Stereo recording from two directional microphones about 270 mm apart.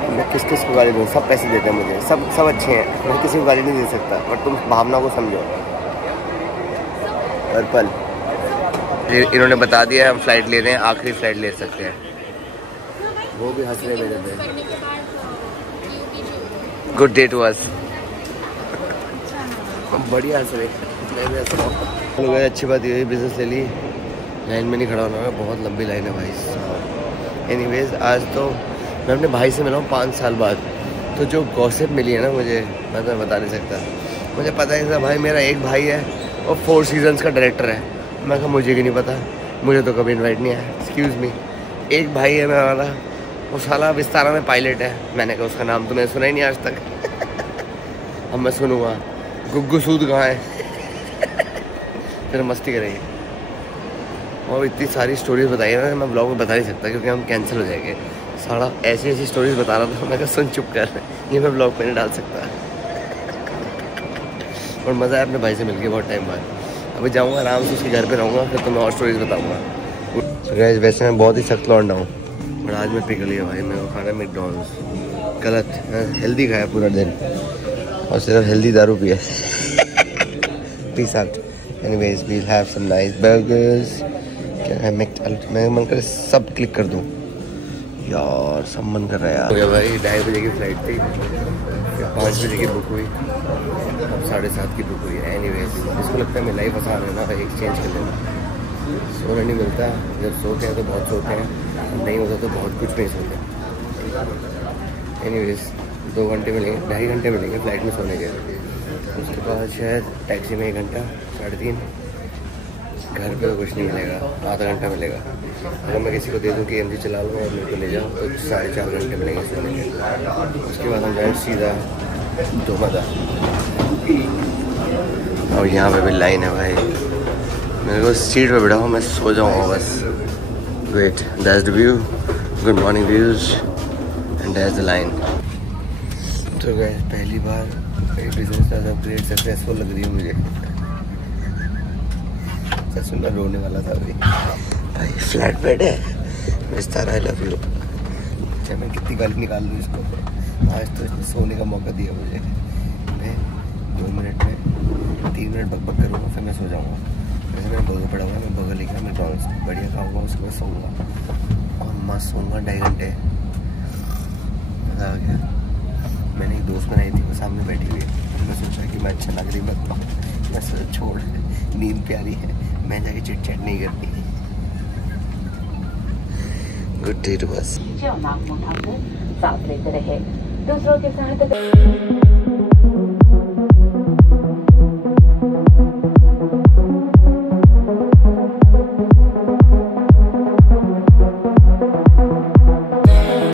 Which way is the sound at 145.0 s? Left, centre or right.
Centre.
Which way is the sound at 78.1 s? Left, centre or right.
Centre.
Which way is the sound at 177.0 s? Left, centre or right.
Centre.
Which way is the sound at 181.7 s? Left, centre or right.
Centre.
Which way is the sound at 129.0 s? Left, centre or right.
Centre.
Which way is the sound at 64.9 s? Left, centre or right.
Centre.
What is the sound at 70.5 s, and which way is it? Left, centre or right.
A man's voice, centre.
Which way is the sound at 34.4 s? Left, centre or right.
Centre.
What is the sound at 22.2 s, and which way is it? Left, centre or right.
Speech, centre.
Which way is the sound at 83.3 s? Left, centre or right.
Left.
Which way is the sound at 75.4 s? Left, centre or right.
Centre.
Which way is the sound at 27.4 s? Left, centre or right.
Centre.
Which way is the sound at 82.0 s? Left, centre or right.
Centre.